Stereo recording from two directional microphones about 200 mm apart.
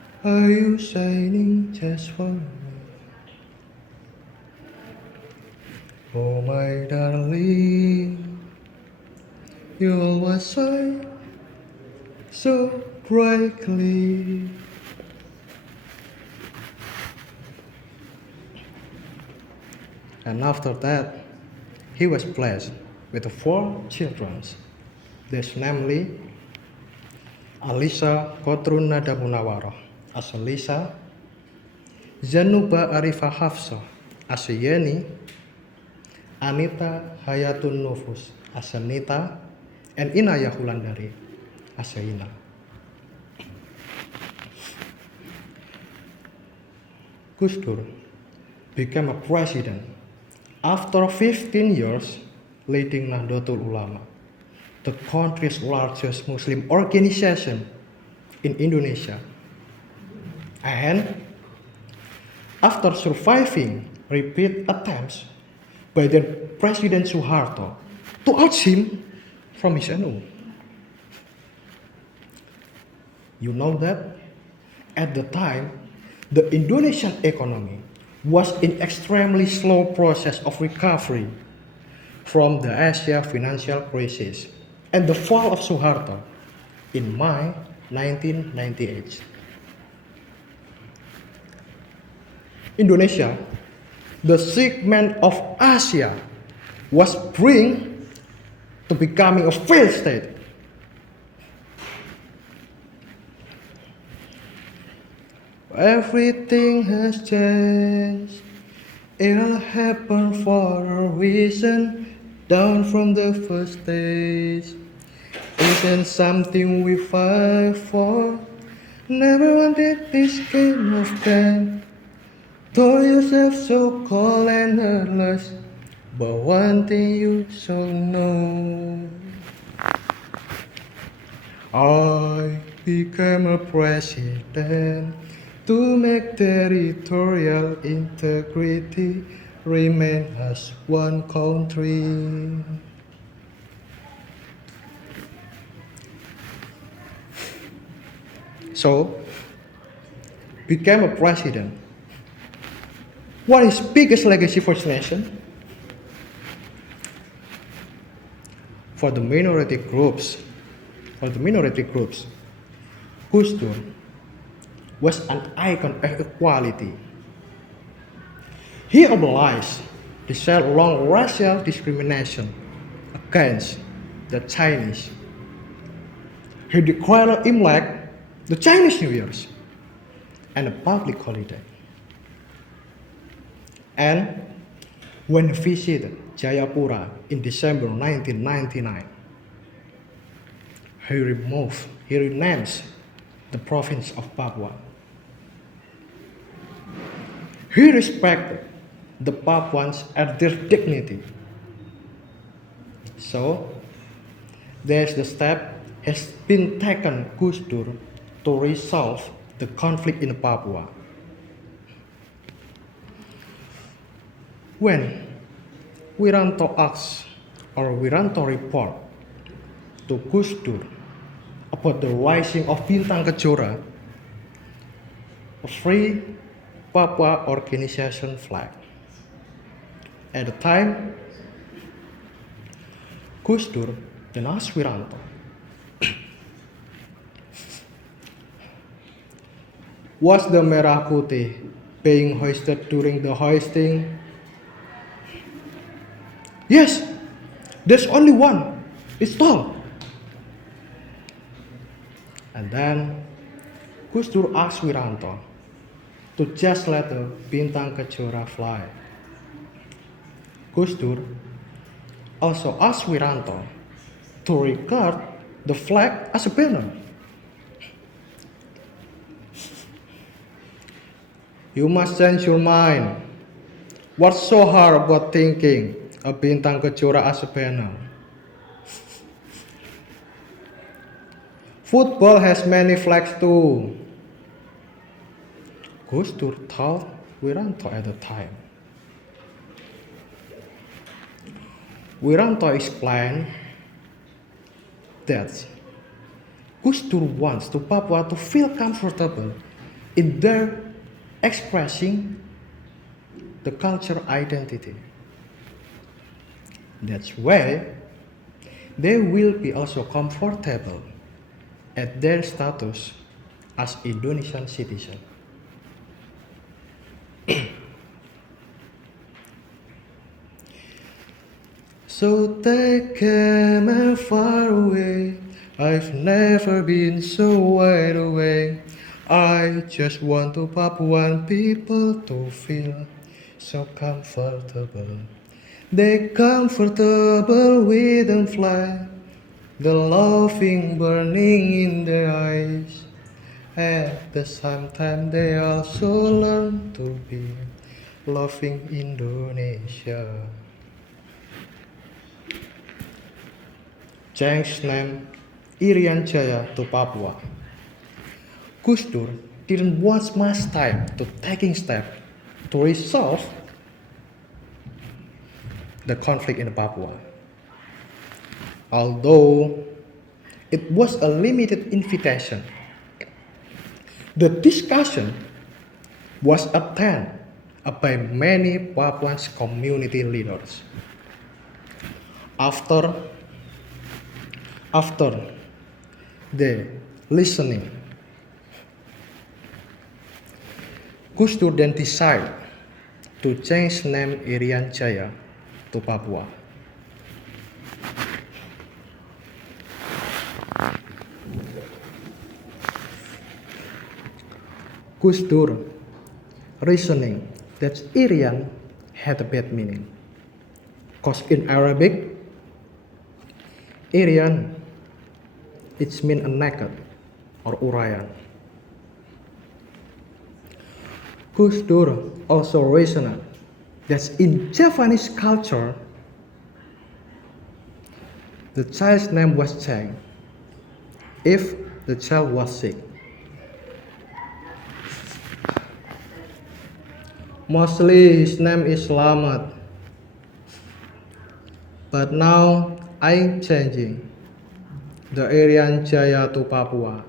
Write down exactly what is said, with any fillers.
Are you shining just for me? Oh my darling, you always shine so brightly. And after that, he was blessed with four children. These namely Alisa Kotrun Nada Munawaroh as Alisa, Zanuba Arifah Hafsah as Yeni, Anita Hayatun Nufus as Anita, and Inayah Hulandari as Ina. Gus Dur became a president after fifteen years leading Nahdlatul Ulama, the country's largest Muslim organization in Indonesia. And after surviving repeat attempts by then President Suharto to oust him from his N U. You know that at the time, the Indonesian economy was in extremely slow process of recovery from the Asia financial crisis and the fall of Suharto in May nineteen ninety-eight. Indonesia, the segment of Asia, was bring to becoming a failed state. Everything has changed. It all happened for a reason. Down from the first stage, isn't something we fight for. Never wanted this kind of pain. Told yourself so cold and heartless, but one thing you should know. I became a president to make territorial integrity remain as one country. So, became a president. What is biggest legacy for this nation? For the minority groups, for the minority groups, Gus Dur was an icon of equality. He abolished the long racial discrimination against the Chinese. He declared Imlek, the Chinese New Year's, and a public holiday. And when he visited Jayapura in December nineteen ninety-nine, he removed, he renounced the province of Papua. He respected the Papuans at their dignity. So, there's the step has been taken Gus Dur to resolve the conflict in Papua. When Wiranto asks or Wiranto report to Gus Dur about the rising of Bintang Kejora, a free Papua organization flag. At the time, Gus Dur then asked Wiranto, Was the Merah Putih being hoisted during the hoisting? Yes, there's only one. It's tall. And then Gus Dur asked Wiranto to just let the Bintang Kejora fly. Gus Dur also asked Wiranto to regard the flag as a banner. You must change your mind. What's so hard about thinking a Bintang Kejora as a banner? Football has many flags too. Gus Dur told Wiranto at the time. Wiranto explained that Gus Dur wants to Papua to feel comfortable in their expressing the culture identity. That's why they will be also comfortable at their status as Indonesian citizen. So take me far away. I've never been so wide awake. I just want to Papuan people to feel so comfortable. They comfortable with them fly, the laughing burning in their eyes. At the same time they also learn to be loving Indonesia. Changed name Irian Jaya to Papua. Gus Dur didn't want much time to taking steps to resolve the conflict in Papua. Although it was a limited invitation, the discussion was attended by many Papuan community leaders. After, after the listening, Gus Dur then decided to change name Irian Jaya to Papua. Gus Dur reasoning that Irian had a bad meaning, because in Arabic, Irian it means a naked or urayan. Gus Dur also reasoned that in Javanese culture, the child's name was changed if the child was sick. Mostly his name is Slamet, but now I'm changing the Irian Jaya to Papua.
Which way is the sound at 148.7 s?
50° left (ahead or behind).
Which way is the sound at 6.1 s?
40° left (ahead or behind).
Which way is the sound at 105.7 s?
45° left (ahead or behind).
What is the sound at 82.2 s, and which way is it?
A man's voice, 45° left (ahead or behind).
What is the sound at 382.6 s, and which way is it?
Speech, 40° left (ahead or behind).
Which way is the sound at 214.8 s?
40° left (ahead or behind).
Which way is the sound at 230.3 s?
40° left (ahead or behind).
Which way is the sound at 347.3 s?
40° left (ahead or behind).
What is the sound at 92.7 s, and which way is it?
Speech, 40° left (ahead or behind).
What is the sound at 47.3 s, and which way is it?
A man's voice, 45° left (ahead or behind).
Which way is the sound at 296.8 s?
40° left (ahead or behind).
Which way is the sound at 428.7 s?
50° left (ahead or behind).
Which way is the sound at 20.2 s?
45° left (ahead or behind).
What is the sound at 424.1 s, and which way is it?
A man's voice, 55° left (ahead or behind).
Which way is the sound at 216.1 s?
45° left (ahead or behind).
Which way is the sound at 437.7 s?
50° left (ahead or behind).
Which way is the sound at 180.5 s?
45° left (ahead or behind).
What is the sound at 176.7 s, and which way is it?
A man's voice, 35° left (ahead or behind).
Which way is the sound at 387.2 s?
45° left (ahead or behind).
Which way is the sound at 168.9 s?
35° left (ahead or behind).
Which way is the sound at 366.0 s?
50° left (ahead or behind).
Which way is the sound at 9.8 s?
50° left (ahead or behind).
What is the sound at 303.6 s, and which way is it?
Speech, 40° left (ahead or behind).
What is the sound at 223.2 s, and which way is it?
A man's voice, 50° left (ahead or behind).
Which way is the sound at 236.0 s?
45° left (ahead or behind).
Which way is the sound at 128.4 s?
60° left (ahead or behind).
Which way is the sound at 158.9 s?
45° left (ahead or behind).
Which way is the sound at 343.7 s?
40° left (ahead or behind).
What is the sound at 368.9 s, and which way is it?
A man's voice, 45° left (ahead or behind).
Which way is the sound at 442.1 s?
50° left (ahead or behind).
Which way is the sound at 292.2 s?
45° left (ahead or behind).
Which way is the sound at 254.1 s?
40° left (ahead or behind).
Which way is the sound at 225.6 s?
35° left (ahead or behind).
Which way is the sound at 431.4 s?
50° left (ahead or behind).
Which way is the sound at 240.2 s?
40° left (ahead or behind).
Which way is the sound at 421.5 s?
50° left (ahead or behind).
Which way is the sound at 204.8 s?
40° left (ahead or behind).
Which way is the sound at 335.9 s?
40° left (ahead or behind).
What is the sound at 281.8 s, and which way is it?
A man's voice, 45° left (ahead or behind).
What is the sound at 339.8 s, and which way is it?
Mantra, 40° left (ahead or behind).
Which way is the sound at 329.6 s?
40° left (ahead or behind).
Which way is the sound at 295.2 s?
45° left (ahead or behind).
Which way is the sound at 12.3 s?
40° left (ahead or behind).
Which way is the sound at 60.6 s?
40° left (ahead or behind).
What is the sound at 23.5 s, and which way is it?
A man's voice, 40° left (ahead or behind).